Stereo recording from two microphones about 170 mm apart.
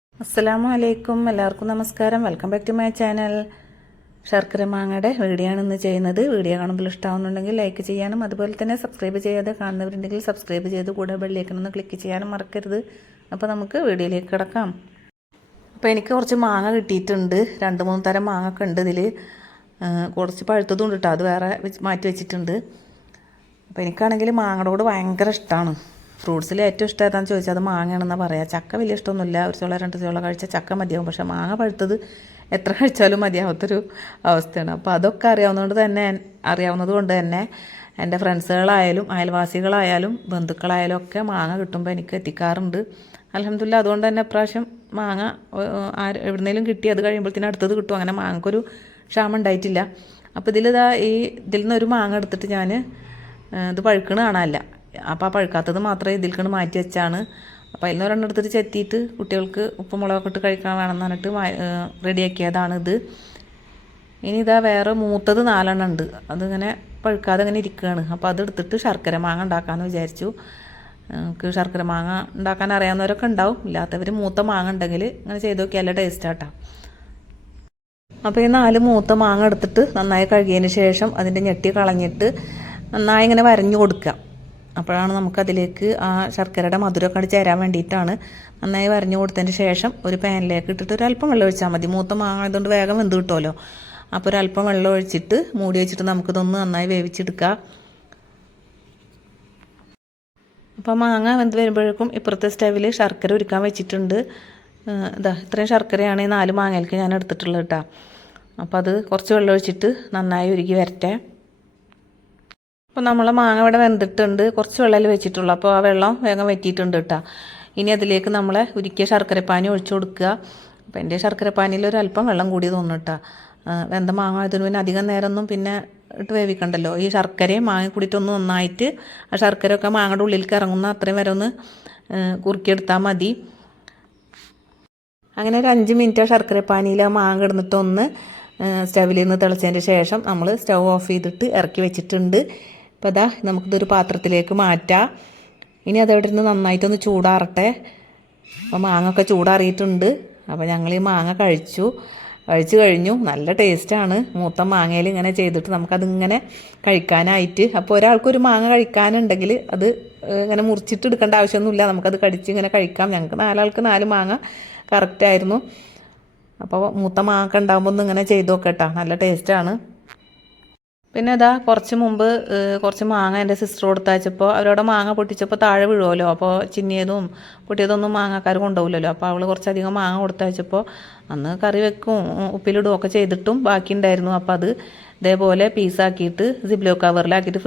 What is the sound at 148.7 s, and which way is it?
Speech, 30° right (ahead or behind).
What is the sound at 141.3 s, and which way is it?
Speech, 45° right (ahead or behind).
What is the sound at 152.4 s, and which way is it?
Speech, 45° right (ahead or behind).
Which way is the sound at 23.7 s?
15° right (ahead or behind).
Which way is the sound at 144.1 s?
50° right (ahead or behind).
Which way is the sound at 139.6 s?
45° right (ahead or behind).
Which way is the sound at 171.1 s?
Centre (ahead or behind).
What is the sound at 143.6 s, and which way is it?
Speech, 30° right (ahead or behind).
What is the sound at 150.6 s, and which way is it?
Speech, 50° right (ahead or behind).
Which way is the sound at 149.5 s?
45° right (ahead or behind).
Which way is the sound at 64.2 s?
15° right (ahead or behind).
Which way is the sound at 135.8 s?
50° right (ahead or behind).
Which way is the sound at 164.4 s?
50° right (ahead or behind).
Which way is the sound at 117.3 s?
5° right (ahead or behind).